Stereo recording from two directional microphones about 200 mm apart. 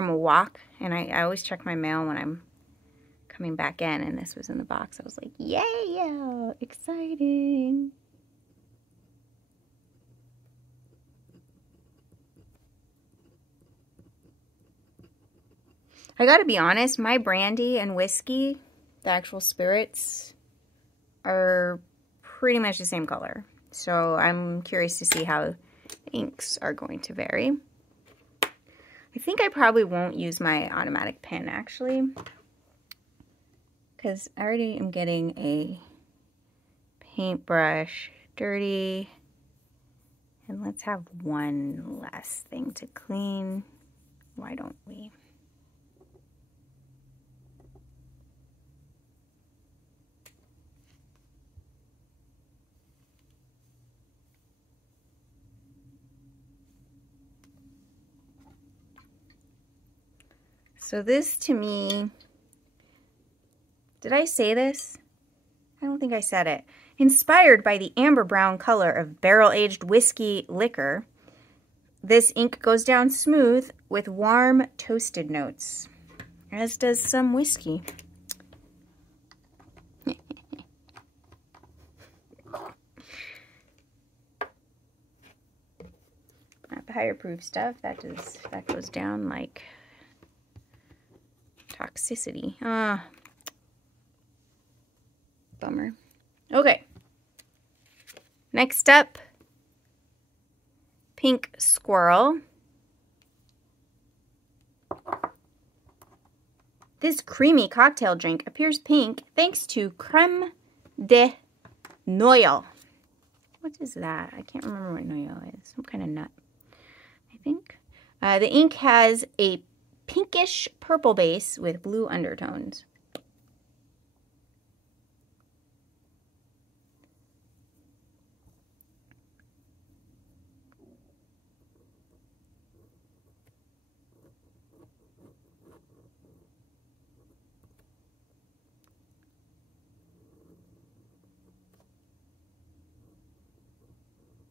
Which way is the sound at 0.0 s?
10° right (ahead or behind).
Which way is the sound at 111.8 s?
20° right (ahead or behind).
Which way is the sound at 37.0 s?
5° right (ahead or behind).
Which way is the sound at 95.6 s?
45° right (ahead or behind).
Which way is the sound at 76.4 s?
5° right (ahead or behind).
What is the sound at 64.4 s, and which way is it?
Speech, 5° right (ahead or behind).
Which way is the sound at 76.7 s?
10° left (ahead or behind).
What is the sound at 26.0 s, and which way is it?
Speech, centre (ahead or behind).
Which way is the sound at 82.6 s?
5° right (ahead or behind).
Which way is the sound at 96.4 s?
25° right (ahead or behind).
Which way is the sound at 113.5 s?
15° right (ahead or behind).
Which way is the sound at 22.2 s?
10° left (ahead or behind).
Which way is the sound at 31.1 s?
5° right (ahead or behind).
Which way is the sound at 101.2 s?
Centre (ahead or behind).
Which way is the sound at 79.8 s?
15° right (ahead or behind).